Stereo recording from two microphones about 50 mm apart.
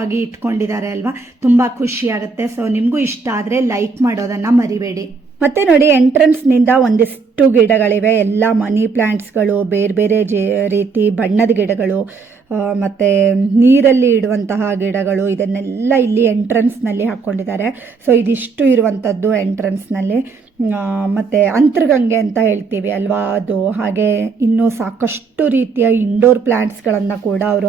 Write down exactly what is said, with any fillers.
ಆಗಿ ಇಟ್ಕೊಂಡಿದ್ದಾರೆ ಅಲ್ವಾ, ತುಂಬ ಖುಷಿ ಆಗುತ್ತೆ. ಸೊ ನಿಮಗೂ ಇಷ್ಟ ಆದರೆ ಲೈಕ್ ಮಾಡೋದನ್ನು ಮರಿಬೇಡಿ. ಮತ್ತು ನೋಡಿ, ಎಂಟ್ರೆನ್ಸ್ನಿಂದ ಒಂದಿಷ್ಟು ಗಿಡಗಳಿವೆ, ಎಲ್ಲ ಮನಿ ಪ್ಲ್ಯಾಂಟ್ಸ್ಗಳು, ಬೇರೆ ಬೇರೆ ಜೇ ರೀತಿ ಬಣ್ಣದ ಗಿಡಗಳು, ಮತ್ತು ನೀರಲ್ಲಿ ಇಡುವಂತಹ ಗಿಡಗಳು, ಇದನ್ನೆಲ್ಲ ಇಲ್ಲಿ ಎಂಟ್ರೆನ್ಸ್ನಲ್ಲಿ ಹಾಕ್ಕೊಂಡಿದ್ದಾರೆ. ಸೊ ಇದಿಷ್ಟು ಇರುವಂಥದ್ದು ಎಂಟ್ರೆನ್ಸ್ನಲ್ಲಿ. ಮತ್ತು ಅಂತರ್ಗಂಗೆ ಅಂತ ಹೇಳ್ತೀವಿ ಅಲ್ವಾ, ಅದು ಹಾಗೆ ಇನ್ನೂ ಸಾಕಷ್ಟು ರೀತಿಯ ಇಂಡೋರ್ ಪ್ಲ್ಯಾಂಟ್ಸ್ಗಳನ್ನು ಕೂಡ ಅವರು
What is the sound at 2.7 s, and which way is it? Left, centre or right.
A woman's voice, right.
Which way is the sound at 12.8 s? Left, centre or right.
Right.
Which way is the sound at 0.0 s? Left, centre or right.
Right.